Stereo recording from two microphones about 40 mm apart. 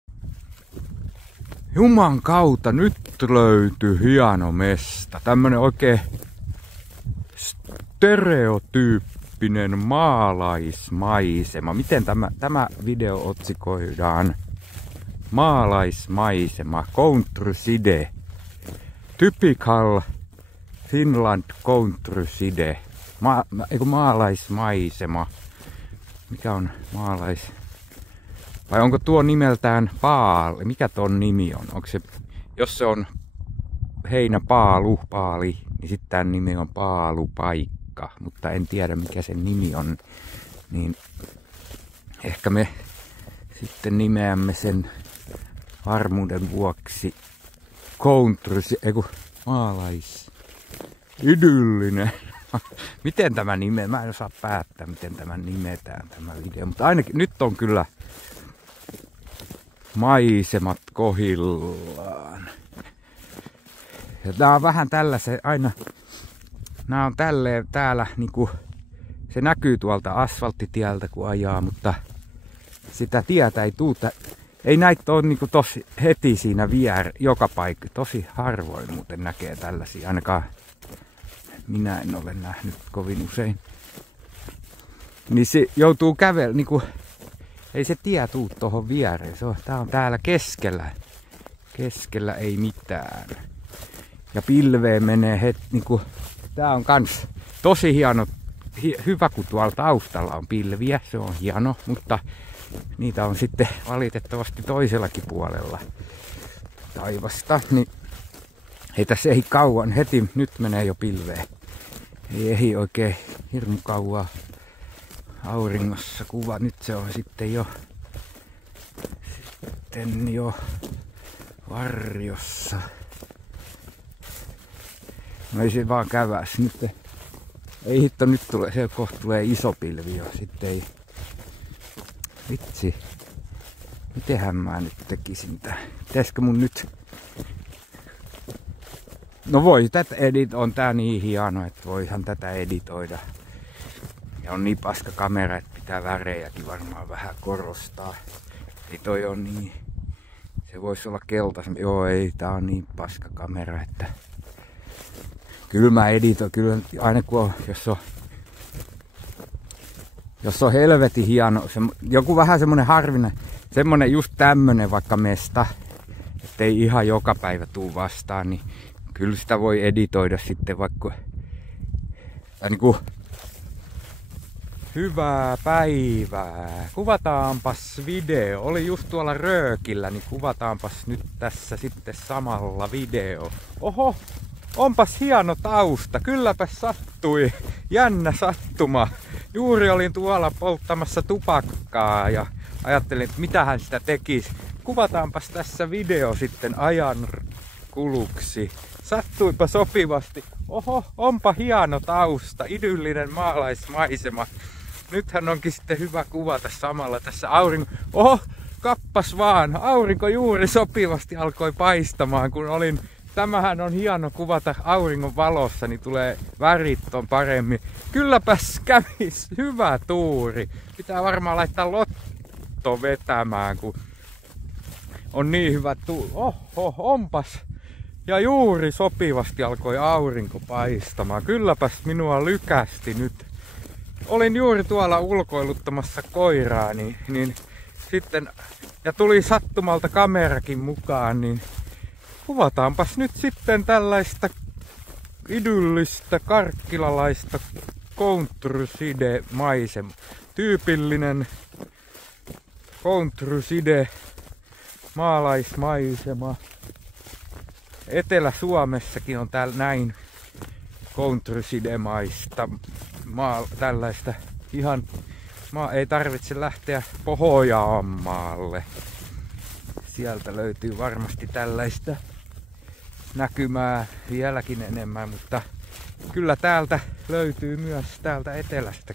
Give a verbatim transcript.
Juman kautta nyt löytyy hieno mesta. Tämmönen oikein stereotyyppinen maalaismaisema. Miten tämä, tämä video otsikoidaan? Maalaismaisema. Countryside. Typical Finland countryside. Ma, eikö maalaismaisema? Mikä on maalais... Vai onko tuo nimeltään Paali? Mikä ton nimi on? Onko se, jos se on heinäpaalu, paali, niin sitten tämän nimi on paalupaikka. Mutta en tiedä mikä sen nimi on. Niin ehkä me sitten nimeämme sen varmuuden vuoksi Countryside, eiku maalais, idyllinen. Miten tämä nime? Mä en osaa päättää, miten tämä nimetään tämä video. Mutta ainakin nyt on kyllä maisemat kohillaan. Ja tää on vähän tällaisen aina. Nää on tälleen täällä niinku. Se näkyy tuolta asfalttitieltä kun ajaa, mutta sitä tietä ei tuu. Ei näitä ole niinku tosi heti siinä vier joka paikka. Tosi harvoin muuten näkee tällaisia. Ainakaan minä en ole nähnyt kovin usein. Niin se joutuu kävellä niinku. Ei se tie tuu tohon viereen. Se on, tää on täällä keskellä. Keskellä ei mitään. Ja pilveen menee heti niinku. Tää on kans tosi hieno. Hi, hyvä kun tuolla taustalla on pilviä. Se on hieno. Mutta niitä on sitten valitettavasti toisellakin puolella taivasta. Niin ei tässä ei kauan. Heti nyt menee jo pilveen. Ei ehdi oikein hirmu kauaa auringossa kuva. Nyt se on sitten jo, sitten jo varjossa. No ei se vaan käväs. Nyt ei hitto, nyt tulee, se kohta tulee iso pilvi jo. Sitten ei. Vitsi. Mitenhän mä nyt tekisin tää? Pitäisikö mun nyt? No voi, tätä edit on tää niin hieno, että voihan tätä editoida. Ja on niin paska kamera, että pitää värejäkin varmaan vähän korostaa. Ei toi on niin. Se voisi olla keltaisempi. Joo, ei, tää on niin paska kamera, että kyllä mä editoin. Kyllä aina kun on, jos on, jos on helvetin hieno, se, joku vähän semmonen harvinainen, semmonen just tämmönen vaikka mesta, ettei ihan joka päivä tuu vastaan, niin kyllä sitä voi editoida sitten vaikka niinku hyvää päivää. Kuvataanpas video. Oli just tuolla röökillä, niin kuvataanpas nyt tässä sitten samalla video. Oho, onpas hieno tausta. Kylläpäs sattui. Jännä sattuma. Juuri olin tuolla polttamassa tupakkaa ja ajattelin, että mitähän sitä tekisi. Kuvataanpas tässä video sitten ajan kuluksi. Sattuipa sopivasti. Oho, onpa hieno tausta. Idyllinen maalaismaisema. Nythän onkin sitten hyvä kuvata samalla tässä aurinko. Oho, kappas vaan. Aurinko juuri sopivasti alkoi paistamaan, kun olin. Tämähän on hieno kuvata auringon valossa, niin tulee värit on paremmin. Kylläpäs kävis hyvä tuuri. Pitää varmaan laittaa lotto vetämään, kun on niin hyvä tuuri. Oho, onpas. Ja juuri sopivasti alkoi aurinko paistamaan. Kylläpäs minua lykästi nyt. Olin juuri tuolla ulkoiluttamassa koiraa, niin, niin sitten, ja tuli sattumalta kamerakin mukaan, niin kuvataanpas nyt sitten tällaista idyllistä karkkilalaista Countryside maisema. Tyypillinen Countryside maalaismaisema. Etelä-Suomessakin on täällä näin Countryside-maista maa, tällaista ihan maa, ei tarvitse lähteä Pohjanmaalle. Sieltä löytyy varmasti tällaista näkymää vieläkin enemmän, mutta kyllä täältä löytyy myös täältä etelästä.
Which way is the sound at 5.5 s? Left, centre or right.
Left.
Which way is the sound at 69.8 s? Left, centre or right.
Left.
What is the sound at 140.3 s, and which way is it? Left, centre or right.
Speech, left.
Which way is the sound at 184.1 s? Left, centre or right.
Centre.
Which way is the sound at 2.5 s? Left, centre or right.
Centre.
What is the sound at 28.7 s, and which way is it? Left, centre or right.
Speech, left.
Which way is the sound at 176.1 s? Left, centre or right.
Centre.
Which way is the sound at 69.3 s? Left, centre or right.
Left.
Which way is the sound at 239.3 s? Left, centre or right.
Right.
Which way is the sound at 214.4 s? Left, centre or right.
Centre.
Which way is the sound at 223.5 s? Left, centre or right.
Centre.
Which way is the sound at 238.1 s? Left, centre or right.
Right.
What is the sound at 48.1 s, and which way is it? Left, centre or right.
Speech, left.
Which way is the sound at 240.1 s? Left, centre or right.
Right.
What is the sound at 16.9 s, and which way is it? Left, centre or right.
Speech, left.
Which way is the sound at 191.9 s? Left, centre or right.
Right.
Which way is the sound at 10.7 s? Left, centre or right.
Left.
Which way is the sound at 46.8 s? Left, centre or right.
Left.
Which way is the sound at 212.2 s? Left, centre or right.
Centre.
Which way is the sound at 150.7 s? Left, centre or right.
Left.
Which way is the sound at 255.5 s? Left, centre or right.
Right.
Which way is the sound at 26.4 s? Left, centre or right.
Left.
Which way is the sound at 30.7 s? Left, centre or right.
Left.